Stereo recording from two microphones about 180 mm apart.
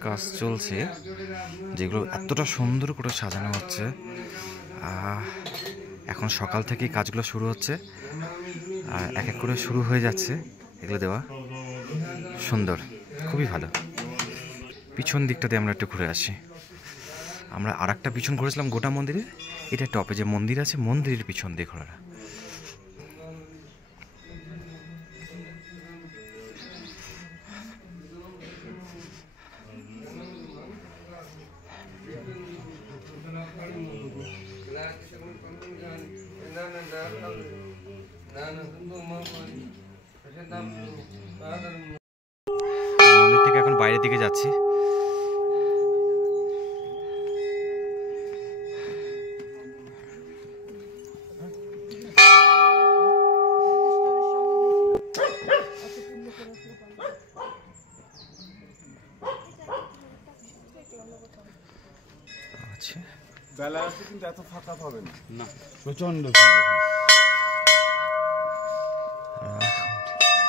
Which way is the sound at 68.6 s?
10° right (ahead or behind).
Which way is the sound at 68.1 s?
5° left (ahead or behind).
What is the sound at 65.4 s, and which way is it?
Speech, 30° left (ahead or behind).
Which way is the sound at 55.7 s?
Centre (ahead or behind).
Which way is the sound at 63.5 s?
10° left (ahead or behind).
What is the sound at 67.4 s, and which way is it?
Bell, 15° left (ahead or behind).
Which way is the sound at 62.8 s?
5° right (ahead or behind).